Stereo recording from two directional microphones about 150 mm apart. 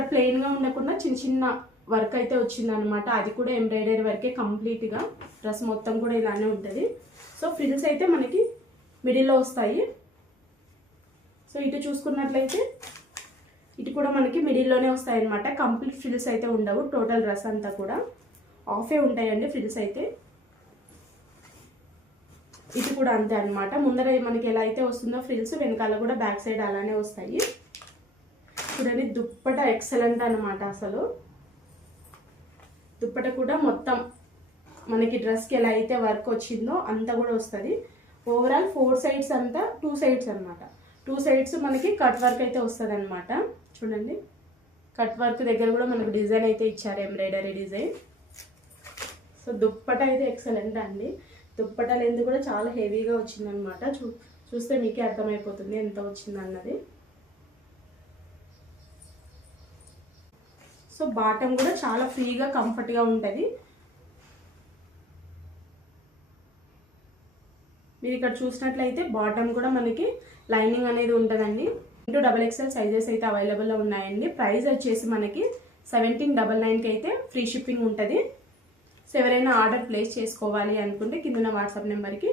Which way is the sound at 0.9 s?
20° right (ahead or behind).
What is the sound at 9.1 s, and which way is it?
A woman's voice, 15° right (ahead or behind).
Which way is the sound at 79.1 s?
15° right (ahead or behind).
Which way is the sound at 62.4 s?
15° right (ahead or behind).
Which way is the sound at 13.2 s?
20° left (ahead or behind).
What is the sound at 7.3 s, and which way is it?
A woman's voice, 15° right (ahead or behind).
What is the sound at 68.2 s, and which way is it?
A woman's voice, 15° right (ahead or behind).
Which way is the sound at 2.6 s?
20° right (ahead or behind).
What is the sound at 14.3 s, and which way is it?
A woman's voice, 15° right (ahead or behind).